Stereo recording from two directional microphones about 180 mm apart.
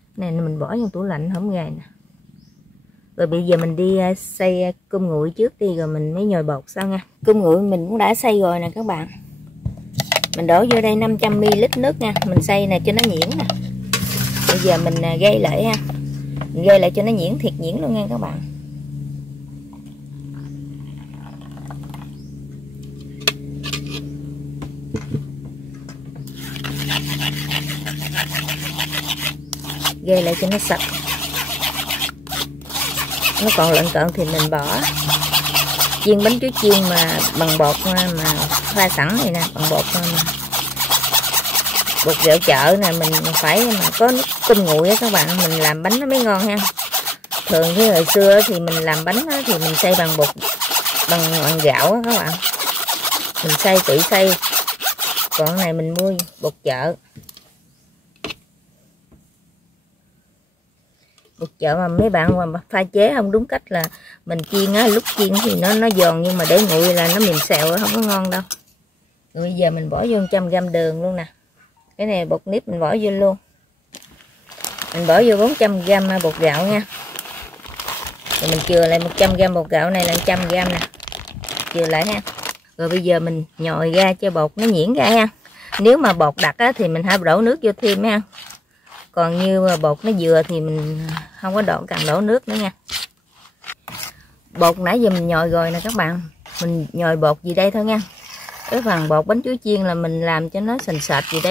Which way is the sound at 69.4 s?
50° left (ahead or behind).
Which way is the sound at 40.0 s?
10° left (ahead or behind).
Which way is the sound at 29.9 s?
Centre (ahead or behind).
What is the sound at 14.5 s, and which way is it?
A woman's voice, centre (ahead or behind).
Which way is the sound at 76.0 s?
15° left (ahead or behind).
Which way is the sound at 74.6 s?
20° left (ahead or behind).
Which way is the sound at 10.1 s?
5° left (ahead or behind).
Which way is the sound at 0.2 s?
5° left (ahead or behind).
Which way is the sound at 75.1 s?
5° right (ahead or behind).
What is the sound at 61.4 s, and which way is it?
A woman's voice, 15° left (ahead or behind).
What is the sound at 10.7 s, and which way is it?
A woman's voice, 10° left (ahead or behind).